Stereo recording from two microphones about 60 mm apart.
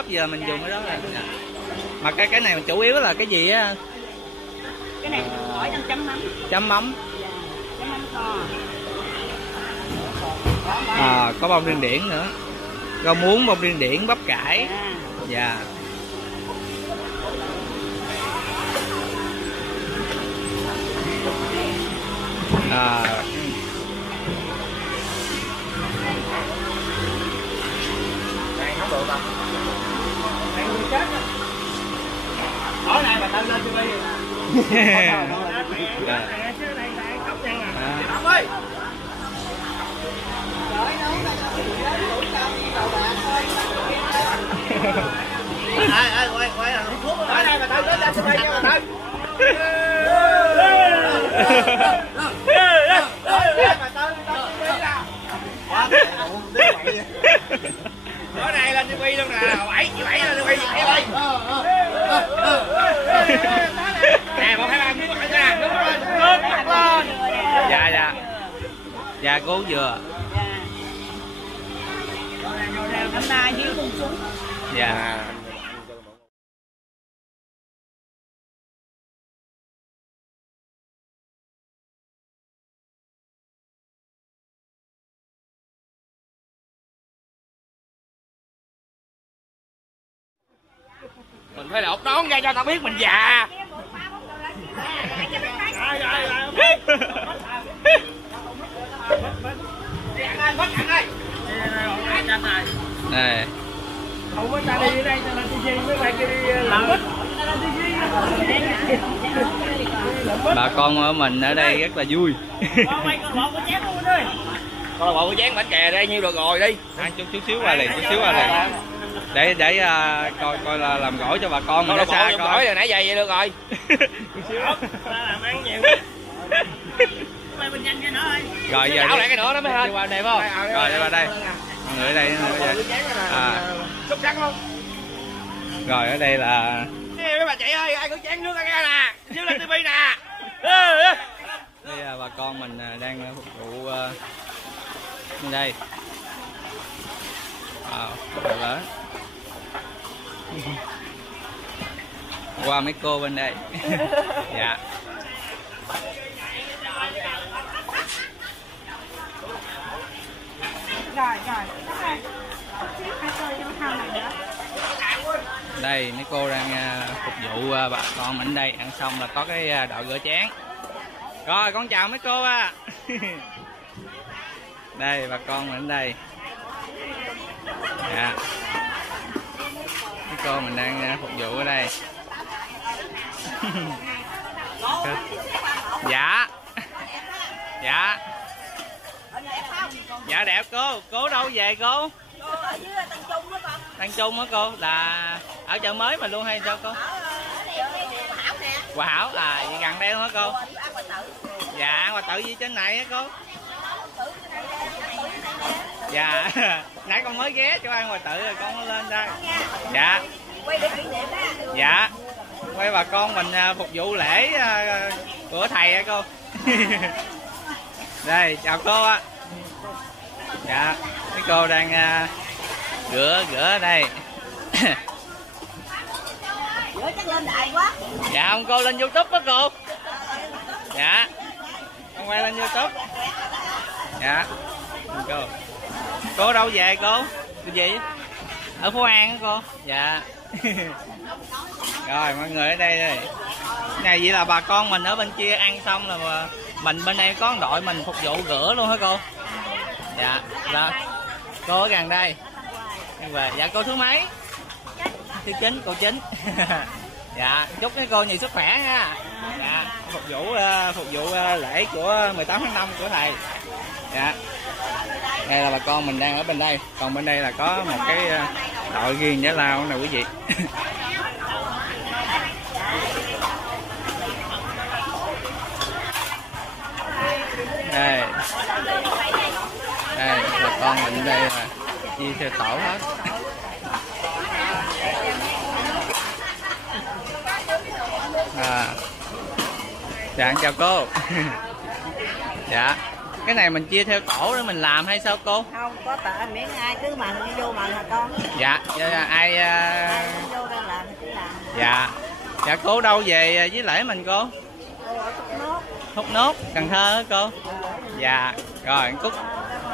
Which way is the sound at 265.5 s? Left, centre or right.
Left.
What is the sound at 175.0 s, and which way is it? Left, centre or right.
Speech, left.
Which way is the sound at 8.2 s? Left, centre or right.
Centre.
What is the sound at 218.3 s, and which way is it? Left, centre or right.
Speech, left.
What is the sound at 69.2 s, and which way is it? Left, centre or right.
Music, left.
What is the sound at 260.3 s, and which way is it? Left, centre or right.
Speech, left.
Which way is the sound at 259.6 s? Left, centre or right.
Left.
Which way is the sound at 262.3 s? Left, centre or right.
Left.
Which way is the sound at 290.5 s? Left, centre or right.
Left.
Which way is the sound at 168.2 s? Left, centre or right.
Left.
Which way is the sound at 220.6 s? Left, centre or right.
Left.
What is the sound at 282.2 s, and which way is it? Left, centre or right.
Speech, left.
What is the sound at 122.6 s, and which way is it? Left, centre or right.
A man's voice, right.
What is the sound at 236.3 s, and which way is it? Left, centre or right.
Speech, left.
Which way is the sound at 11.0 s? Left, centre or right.
Left.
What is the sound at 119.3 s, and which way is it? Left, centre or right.
Speech, centre.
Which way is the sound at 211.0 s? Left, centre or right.
Centre.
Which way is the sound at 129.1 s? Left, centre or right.
Centre.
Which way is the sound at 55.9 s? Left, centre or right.
Left.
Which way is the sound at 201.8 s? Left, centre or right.
Left.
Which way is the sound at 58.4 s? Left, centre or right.
Centre.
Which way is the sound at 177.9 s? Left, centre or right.
Centre.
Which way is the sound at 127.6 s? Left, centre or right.
Centre.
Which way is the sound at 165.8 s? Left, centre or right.
Centre.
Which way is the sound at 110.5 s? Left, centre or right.
Centre.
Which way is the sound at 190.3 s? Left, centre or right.
Left.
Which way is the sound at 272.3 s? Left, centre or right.
Centre.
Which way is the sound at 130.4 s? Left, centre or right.
Centre.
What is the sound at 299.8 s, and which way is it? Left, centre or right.
Speech, left.